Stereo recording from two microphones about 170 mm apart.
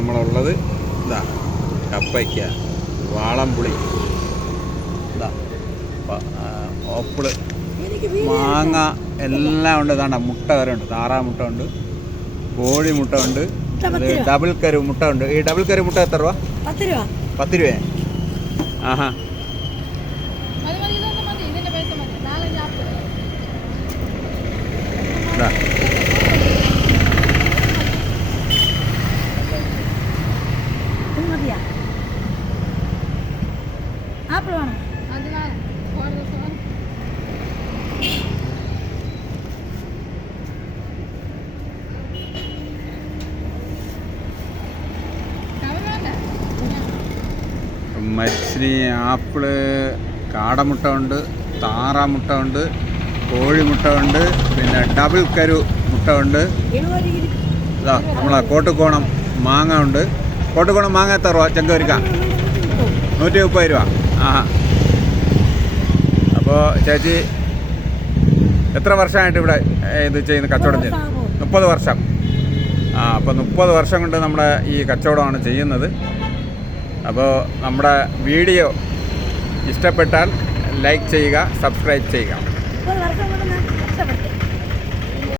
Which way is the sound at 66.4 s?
10° right (ahead or behind).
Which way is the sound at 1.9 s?
15° right (ahead or behind).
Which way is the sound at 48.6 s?
15° right (ahead or behind).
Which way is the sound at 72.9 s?
10° right (ahead or behind).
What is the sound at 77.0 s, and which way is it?
Speech, 10° right (ahead or behind).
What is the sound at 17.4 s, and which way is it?
Speech, 5° right (ahead or behind).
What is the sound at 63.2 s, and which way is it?
Speech, 15° right (ahead or behind).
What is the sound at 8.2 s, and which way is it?
Speech, 20° right (ahead or behind).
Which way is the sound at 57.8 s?
20° right (ahead or behind).